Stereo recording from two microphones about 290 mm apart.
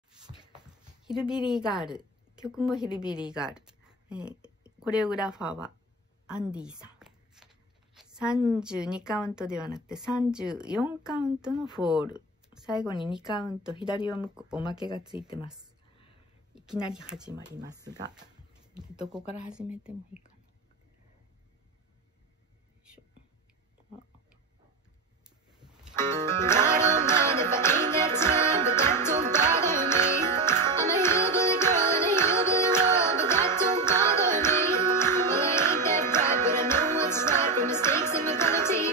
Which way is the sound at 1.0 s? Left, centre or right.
Centre.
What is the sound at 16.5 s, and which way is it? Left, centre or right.
Speech, centre.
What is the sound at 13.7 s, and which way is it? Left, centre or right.
Speech, centre.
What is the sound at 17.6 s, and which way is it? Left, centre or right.
Speech, centre.